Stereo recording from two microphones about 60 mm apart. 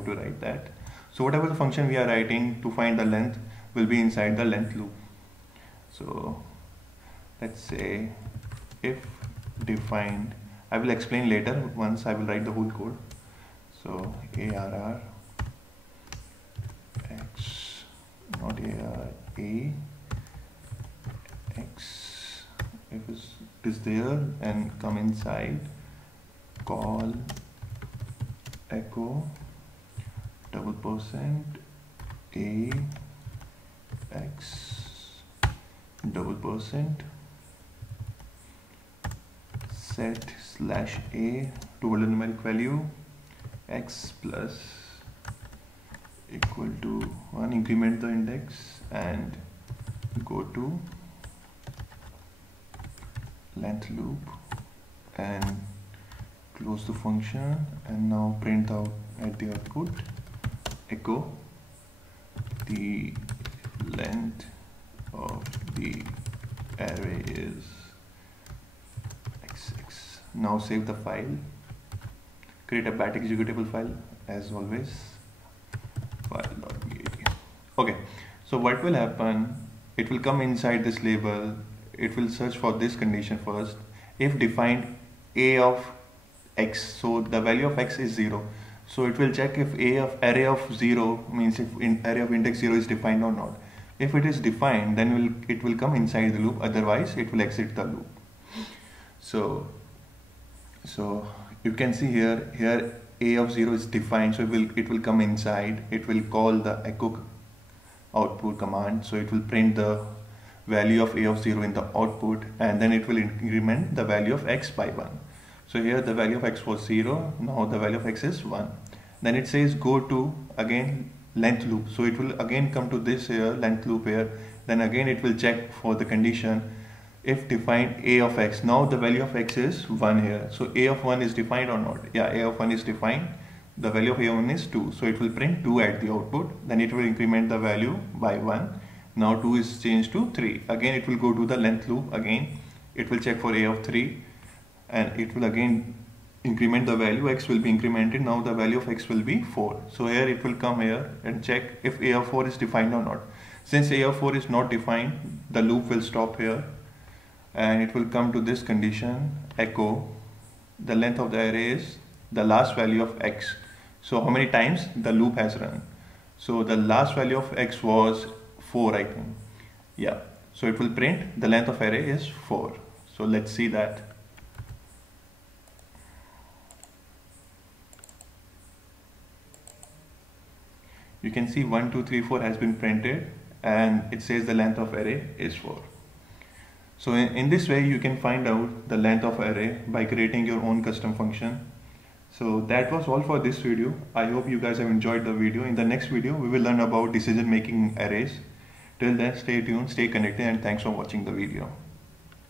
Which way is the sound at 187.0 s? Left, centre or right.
Centre.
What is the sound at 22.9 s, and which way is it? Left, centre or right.
Speech, centre.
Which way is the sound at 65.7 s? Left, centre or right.
Centre.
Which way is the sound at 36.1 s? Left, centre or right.
Centre.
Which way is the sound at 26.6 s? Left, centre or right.
Centre.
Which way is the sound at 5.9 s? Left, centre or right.
Centre.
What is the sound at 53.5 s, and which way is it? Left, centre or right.
Speech, centre.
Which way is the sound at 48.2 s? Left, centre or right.
Centre.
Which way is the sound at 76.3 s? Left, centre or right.
Centre.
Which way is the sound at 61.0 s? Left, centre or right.
Centre.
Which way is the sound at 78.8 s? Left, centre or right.
Centre.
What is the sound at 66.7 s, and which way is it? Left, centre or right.
Speech, centre.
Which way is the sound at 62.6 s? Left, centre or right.
Centre.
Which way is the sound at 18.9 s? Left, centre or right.
Centre.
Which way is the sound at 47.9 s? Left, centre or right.
Right.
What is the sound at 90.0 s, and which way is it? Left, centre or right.
Speech, centre.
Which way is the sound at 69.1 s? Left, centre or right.
Right.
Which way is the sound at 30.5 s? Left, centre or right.
Centre.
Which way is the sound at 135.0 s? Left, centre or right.
Centre.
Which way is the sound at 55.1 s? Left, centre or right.
Centre.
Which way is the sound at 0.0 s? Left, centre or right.
Centre.